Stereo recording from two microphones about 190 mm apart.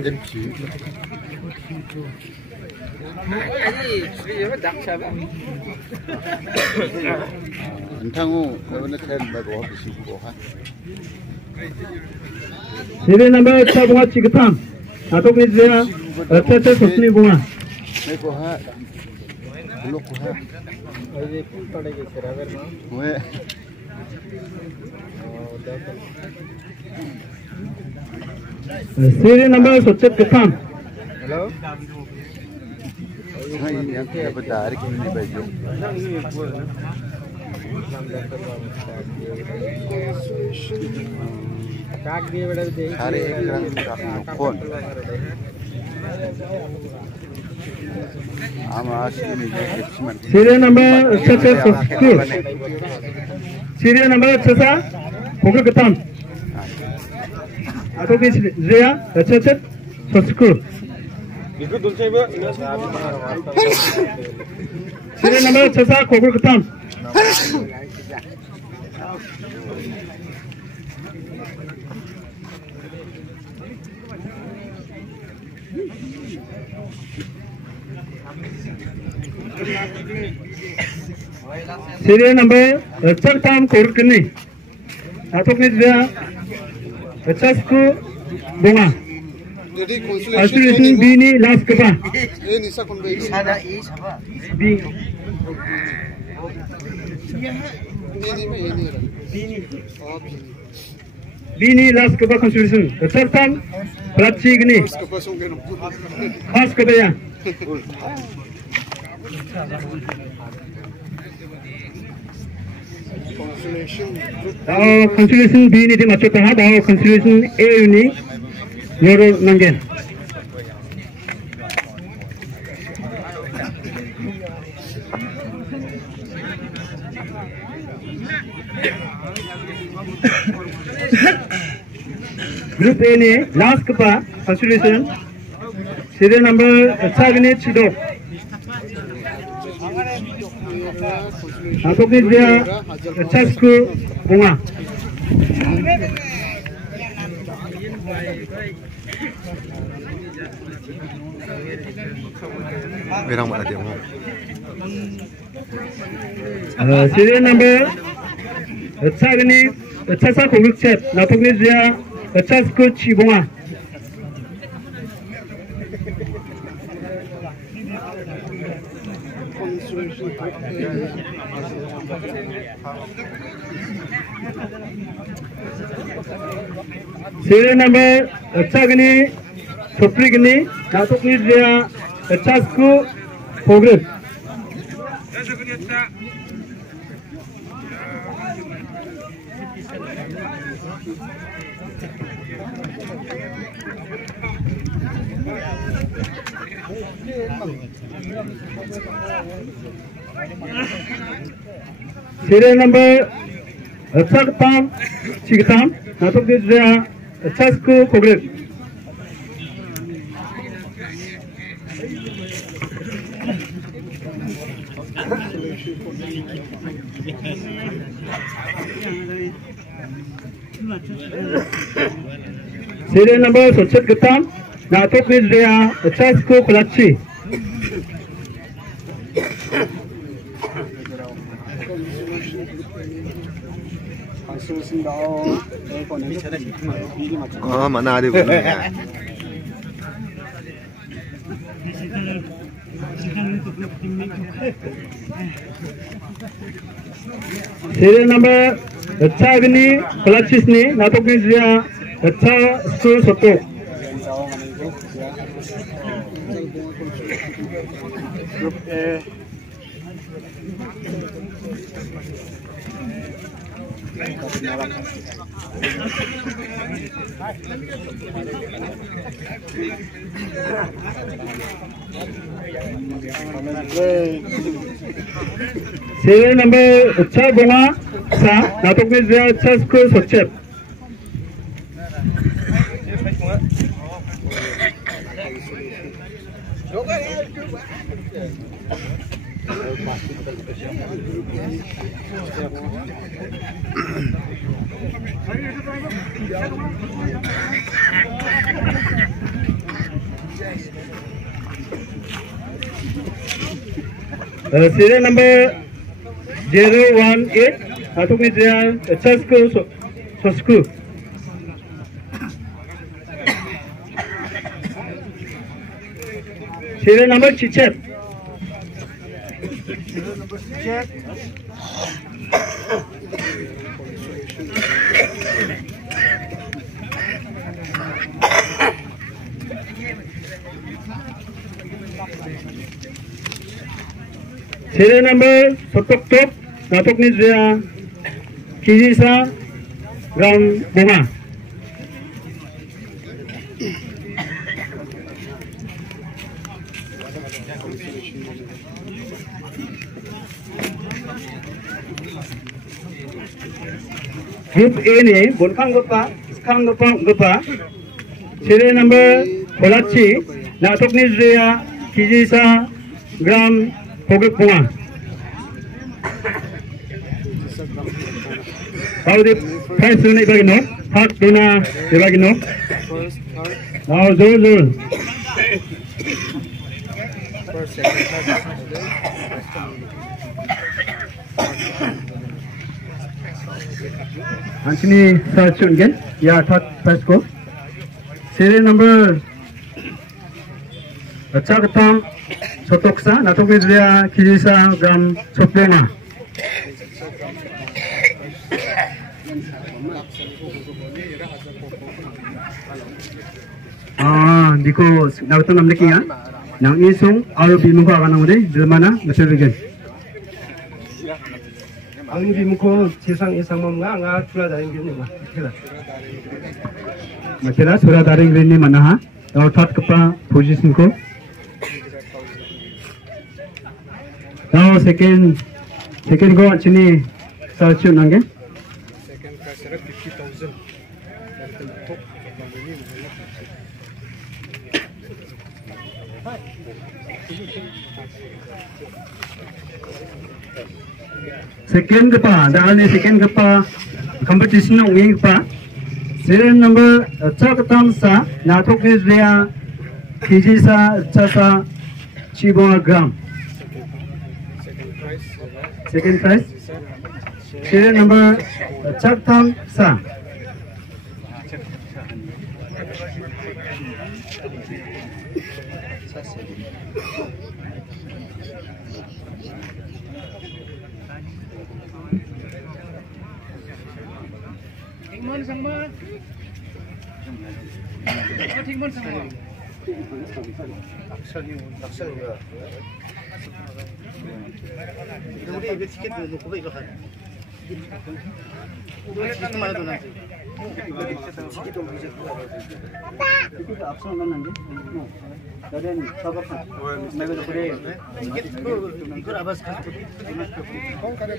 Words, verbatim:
좀 비. 아니 주위에 낙차가. 안탕우 이번에 태는다고 하시고 한. 세대 넘버 차봉아 지급함. 아동 이제야 어쨌든 좋습니 봉아. 내고 하. 블록고 하. अरे फुल पड़ेगा सरावर में वे सीरियल नंबर सत्तर कितना हेलो हाँ यहाँ के बता रहे कि नहीं बजे काट दिए बड़ा दे अरे एक रंग का फोन सीरियल नंबर छः सीरियल नंबर छः सा होगा कितना atau bis Zia cecet subscribe itu dulu saya serial nomor छः सा होगा कितना सीरियल नंबर अच्छा काम कर करने atau bis Zia अच्छास्को बोंगा असली इसमें बीनी लास्ट कपा ये निशा कौन भाई सादा ये साबा बी ये में ये नहीं बीनी बीनी लास्ट कपा कंस्टिट्यूशन अच्छा काम प्राची गनी खास कपा या Daw consideration B ni di macam apa? Daw consideration A ni nyoru nanggen. Group A ni last kepa consideration serial number seven chido. Atau dia cesku bunga. Berang mana dia mau? Serial number seven ni cesa kubik set. Atau dia cesku cibunga. serial number अच्छा गनी छोटी गनी नाटक में दिया अच्छा स्कू progress serial number अच्छा काम चिकताम नाटक में दिया अच्छा स्कू प्रोग्रेस serial number सच्चत किताम नाटक में दिया अच्छा स्कू कलाची Oh, mana ada guna? Serial number अच्छा गनी कलाचिस ni नाटक में dia अच्छा स्कूल सतो Group A Serial number cha bunga sa datuk ni dia cha school socep. Uh, serial number zero one eight datuk ni dia cha school so, so school. Serial number Chichet. Serial number Chichet. Serial number Sotok Top datuk ni dia Kijisa Ram Bunga. Group A ni Bonkang Gopa, Skang Gopa Gopa. Serial number Kolachi datuk ni dia Kijisa Ram Pogok Bunga. Now the first one is bagino, third duna is bagino. Now zero zero. First, second, third. Anthony search again. Yeah, third first go. Serial number. Acha kata Sotoksa, datuk ni dia Kijisa Gram Soplena. Ah, diko nato nam leki ya. Nang isong alu bimuko akan nang de mana betul begin. Alu bimuko sesang isang mamga nga sura daring gini mah. Macam sura daring gini mana ha? Or third kapa position ko. Now second second go actually search nange. Second price era fifty thousand. Second kepa, dah ni second kepa competition nong wing kepa. Serial number cakatam sa natuk ni dia Kijisa Chasa Chiboa Gram. Second prize. Serial number Chaktam Sa.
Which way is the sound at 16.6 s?
25° left (ahead or behind).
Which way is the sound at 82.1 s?
50° left (ahead or behind).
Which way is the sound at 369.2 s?
55° left (ahead or behind).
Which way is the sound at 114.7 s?
50° left (ahead or behind).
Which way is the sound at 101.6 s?
50° left (ahead or behind).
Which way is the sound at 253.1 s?
40° left (ahead or behind).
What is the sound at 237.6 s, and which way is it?
Speech, 5° left (ahead or behind).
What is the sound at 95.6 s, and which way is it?
Horse, 45° left (ahead or behind).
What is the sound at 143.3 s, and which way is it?
A man's voice, 50° left (ahead or behind).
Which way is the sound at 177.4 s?
55° left (ahead or behind).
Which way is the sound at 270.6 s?
25° right (ahead or behind).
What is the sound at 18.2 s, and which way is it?
A man's voice, 30° left (ahead or behind).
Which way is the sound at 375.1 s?
20° right (ahead or behind).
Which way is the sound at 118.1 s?
25° right (ahead or behind).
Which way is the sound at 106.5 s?
55° left (ahead or behind).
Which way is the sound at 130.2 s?
45° right (ahead or behind).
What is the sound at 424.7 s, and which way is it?
A man's voice, 85° left.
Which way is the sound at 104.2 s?
55° left (ahead or behind).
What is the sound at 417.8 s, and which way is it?
A man's voice, 65° left (ahead or behind).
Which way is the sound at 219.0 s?
30° left (ahead or behind).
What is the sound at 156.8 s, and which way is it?
A man's voice, 35° left (ahead or behind).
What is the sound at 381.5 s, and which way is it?
Cough, 20° right (ahead or behind).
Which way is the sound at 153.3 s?
Centre (ahead or behind).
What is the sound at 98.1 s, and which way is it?
Speech, 40° left (ahead or behind).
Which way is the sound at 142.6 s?
40° left (ahead or behind).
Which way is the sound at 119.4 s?
50° left (ahead or behind).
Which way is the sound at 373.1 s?
45° left (ahead or behind).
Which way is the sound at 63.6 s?
45° left (ahead or behind).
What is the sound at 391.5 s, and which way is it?
A man's voice, 60° left (ahead or behind).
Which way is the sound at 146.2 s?
40° right (ahead or behind).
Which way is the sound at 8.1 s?
30° left (ahead or behind).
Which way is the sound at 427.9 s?
60° left (ahead or behind).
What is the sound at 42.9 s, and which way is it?
Speech, 25° left (ahead or behind).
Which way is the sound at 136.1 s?
50° left (ahead or behind).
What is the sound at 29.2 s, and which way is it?
A man's voice, 40° left (ahead or behind).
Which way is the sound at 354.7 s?
55° left (ahead or behind).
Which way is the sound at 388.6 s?
65° left (ahead or behind).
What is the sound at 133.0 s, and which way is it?
A man's voice, 50° left (ahead or behind).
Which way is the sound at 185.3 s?
70° left (ahead or behind).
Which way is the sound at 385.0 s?
55° left (ahead or behind).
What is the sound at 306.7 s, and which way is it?
A man's voice, 55° left (ahead or behind).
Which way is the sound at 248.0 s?
45° left (ahead or behind).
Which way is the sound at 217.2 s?
40° left (ahead or behind).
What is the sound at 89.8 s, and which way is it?
A man's voice, 40° left (ahead or behind).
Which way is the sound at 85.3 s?
50° left (ahead or behind).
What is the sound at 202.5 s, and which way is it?
A man's voice, 50° left (ahead or behind).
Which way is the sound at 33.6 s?
20° left (ahead or behind).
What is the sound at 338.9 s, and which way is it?
Speech, 60° left (ahead or behind).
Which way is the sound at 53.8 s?
50° left (ahead or behind).